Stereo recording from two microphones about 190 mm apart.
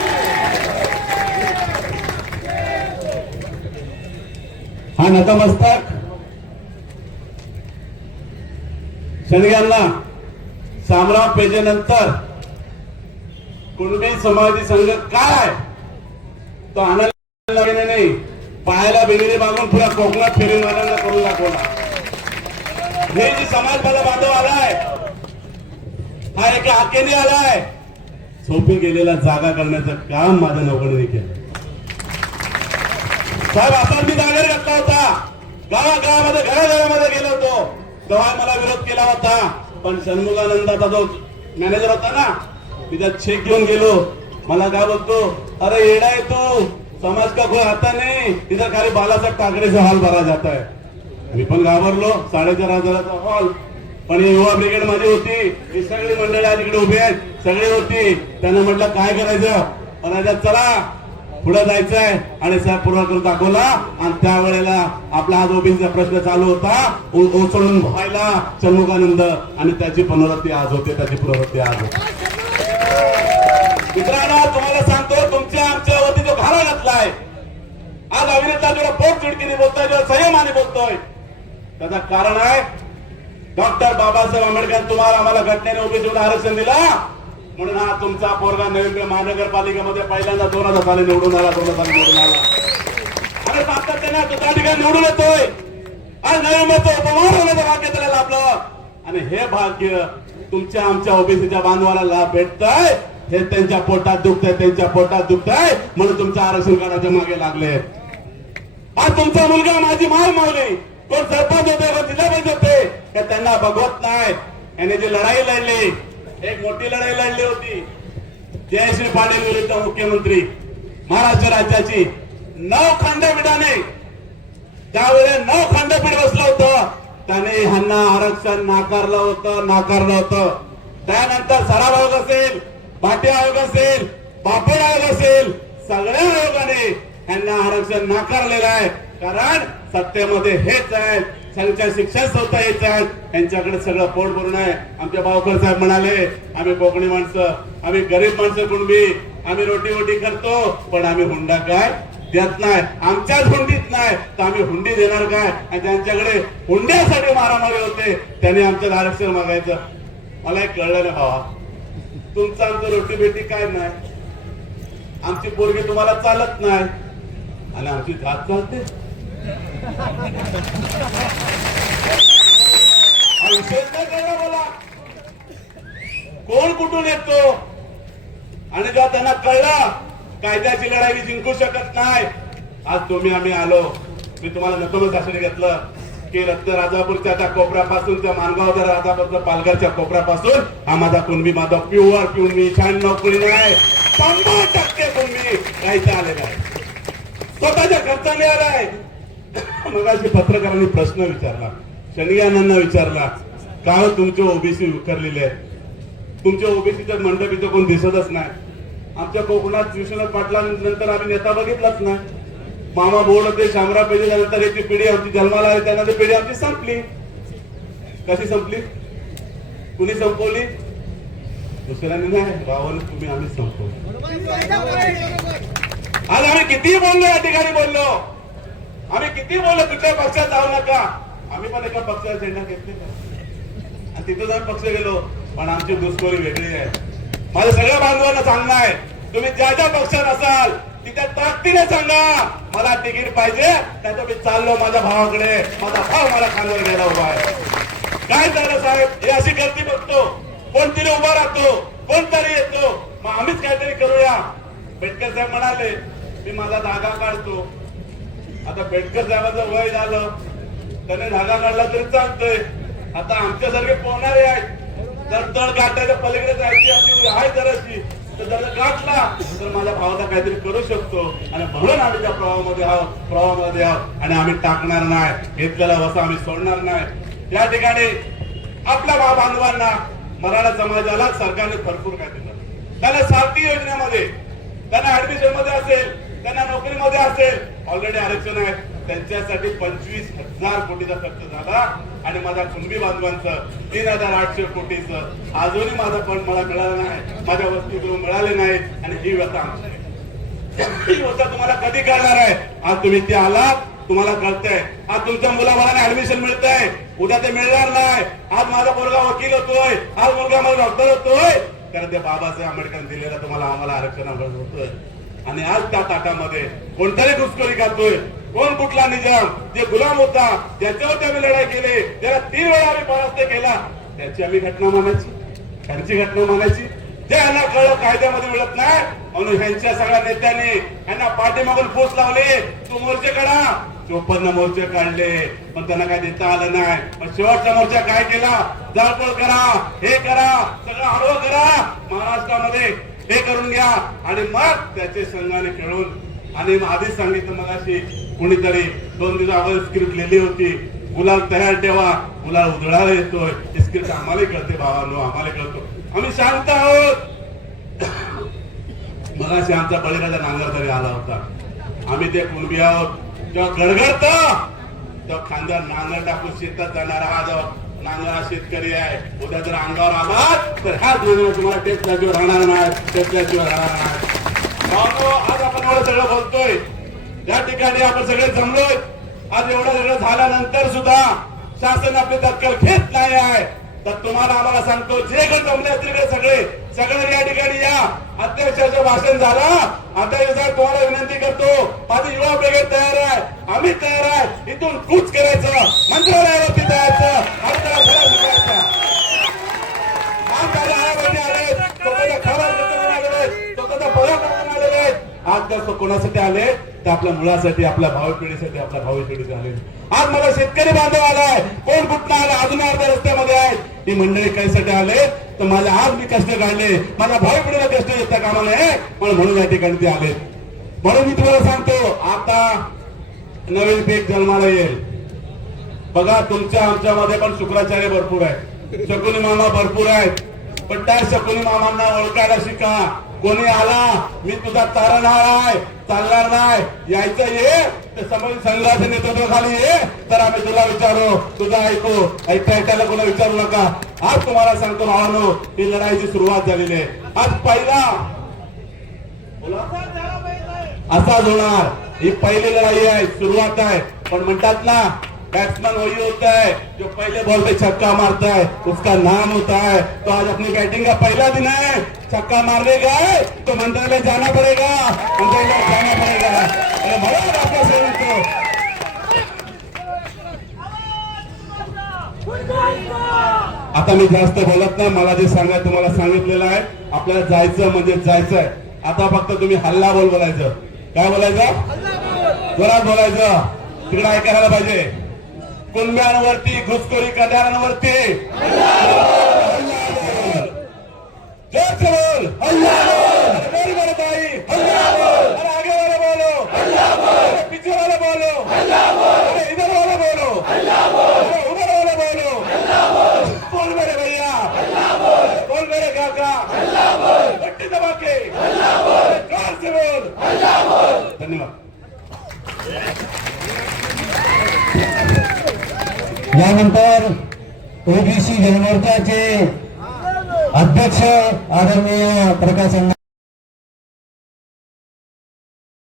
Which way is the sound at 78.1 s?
40° left (ahead or behind).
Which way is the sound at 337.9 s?
40° left (ahead or behind).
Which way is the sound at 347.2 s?
40° left (ahead or behind).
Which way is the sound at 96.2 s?
40° left (ahead or behind).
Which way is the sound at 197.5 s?
40° left (ahead or behind).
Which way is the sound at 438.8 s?
40° left (ahead or behind).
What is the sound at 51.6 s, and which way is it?
A man's voice, 40° left (ahead or behind).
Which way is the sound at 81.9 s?
40° left (ahead or behind).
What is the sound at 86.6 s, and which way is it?
Speech, 40° left (ahead or behind).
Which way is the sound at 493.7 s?
40° left (ahead or behind).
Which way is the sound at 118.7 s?
40° left (ahead or behind).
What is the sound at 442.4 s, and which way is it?
A man's voice, 40° left (ahead or behind).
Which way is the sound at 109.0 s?
40° left (ahead or behind).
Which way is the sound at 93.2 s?
40° left (ahead or behind).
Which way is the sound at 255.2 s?
40° left (ahead or behind).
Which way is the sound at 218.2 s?
40° left (ahead or behind).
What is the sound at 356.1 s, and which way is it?
A man's voice, 40° left (ahead or behind).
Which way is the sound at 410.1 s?
40° left (ahead or behind).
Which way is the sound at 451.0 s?
40° left (ahead or behind).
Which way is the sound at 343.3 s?
40° left (ahead or behind).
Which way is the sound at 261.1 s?
40° left (ahead or behind).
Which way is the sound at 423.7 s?
40° left (ahead or behind).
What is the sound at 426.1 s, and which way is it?
A man's voice, 40° left (ahead or behind).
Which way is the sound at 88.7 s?
40° left (ahead or behind).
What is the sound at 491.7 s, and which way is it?
Music, 40° left (ahead or behind).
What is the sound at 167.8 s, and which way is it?
Speech, 40° left (ahead or behind).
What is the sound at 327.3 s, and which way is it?
Speech, 40° left (ahead or behind).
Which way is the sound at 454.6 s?
40° left (ahead or behind).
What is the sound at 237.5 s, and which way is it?
A man's voice, 40° left (ahead or behind).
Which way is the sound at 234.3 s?
40° left (ahead or behind).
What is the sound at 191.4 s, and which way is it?
Speech, 45° left (ahead or behind).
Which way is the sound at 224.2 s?
60° right (ahead or behind).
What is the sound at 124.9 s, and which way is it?
A man's voice, 40° left (ahead or behind).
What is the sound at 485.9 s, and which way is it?
Music, 40° left (ahead or behind).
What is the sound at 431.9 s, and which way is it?
A man's voice, 40° left (ahead or behind).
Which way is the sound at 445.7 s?
40° left (ahead or behind).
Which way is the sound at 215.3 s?
40° left (ahead or behind).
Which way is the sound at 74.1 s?
40° left (ahead or behind).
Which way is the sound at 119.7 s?
40° left (ahead or behind).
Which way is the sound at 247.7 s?
40° left (ahead or behind).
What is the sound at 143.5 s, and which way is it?
A man's voice, 40° left (ahead or behind).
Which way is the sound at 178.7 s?
40° left (ahead or behind).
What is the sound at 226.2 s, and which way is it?
A man's voice, 40° left (ahead or behind).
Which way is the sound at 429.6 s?
40° left (ahead or behind).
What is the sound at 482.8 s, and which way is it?
Music, 40° left (ahead or behind).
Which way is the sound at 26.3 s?
40° left (ahead or behind).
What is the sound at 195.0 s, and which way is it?
Speech, 40° left (ahead or behind).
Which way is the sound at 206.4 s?
45° left (ahead or behind).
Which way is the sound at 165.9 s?
40° left (ahead or behind).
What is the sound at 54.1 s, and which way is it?
A man's voice, 40° left (ahead or behind).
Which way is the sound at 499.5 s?
40° left (ahead or behind).